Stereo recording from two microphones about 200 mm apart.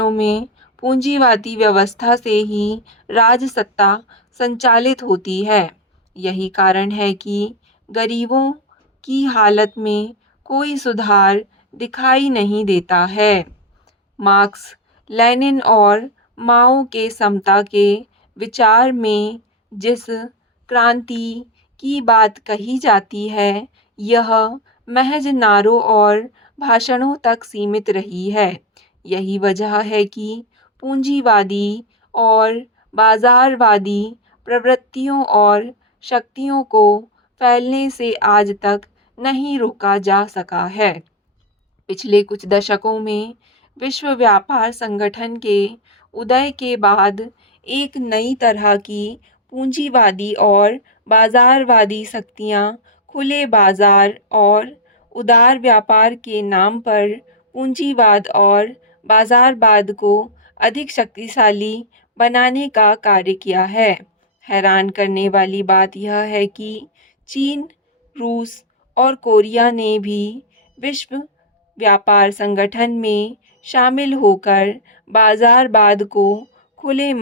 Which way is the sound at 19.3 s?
30° left (ahead or behind).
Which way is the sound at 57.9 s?
40° left (ahead or behind).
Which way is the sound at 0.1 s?
30° left (ahead or behind).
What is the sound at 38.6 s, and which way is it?
Speech, 30° left (ahead or behind).